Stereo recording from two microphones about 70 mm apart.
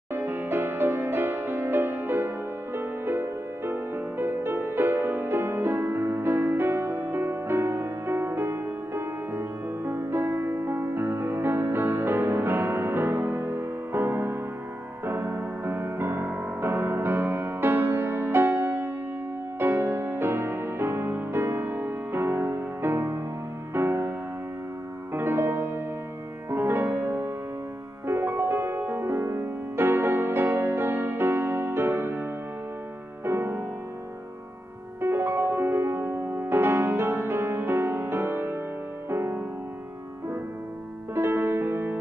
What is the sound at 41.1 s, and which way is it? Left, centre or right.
Music, right.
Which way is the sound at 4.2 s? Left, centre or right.
Right.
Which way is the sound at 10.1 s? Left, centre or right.
Right.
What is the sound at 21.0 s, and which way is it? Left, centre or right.
Music, right.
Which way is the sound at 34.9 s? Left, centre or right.
Right.